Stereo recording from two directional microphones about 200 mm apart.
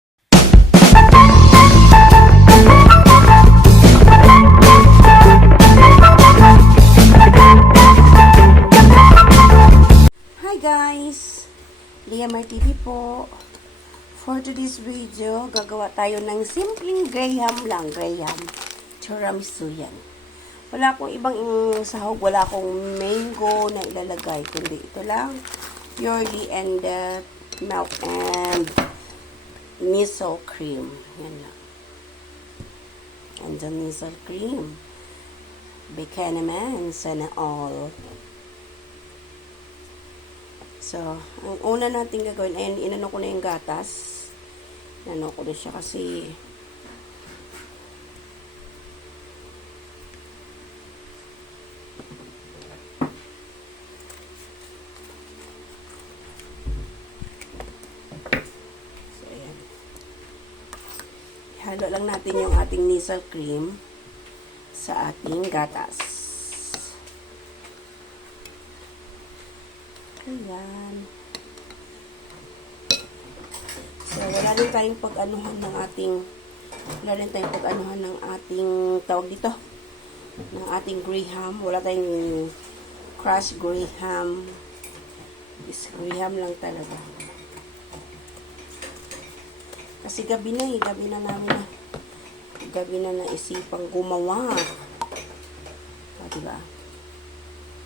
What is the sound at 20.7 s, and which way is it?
Speech, 5° left (ahead or behind).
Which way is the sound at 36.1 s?
20° left (ahead or behind).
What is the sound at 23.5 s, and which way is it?
Speech, 25° left (ahead or behind).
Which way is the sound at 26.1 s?
25° left (ahead or behind).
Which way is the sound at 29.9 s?
20° left (ahead or behind).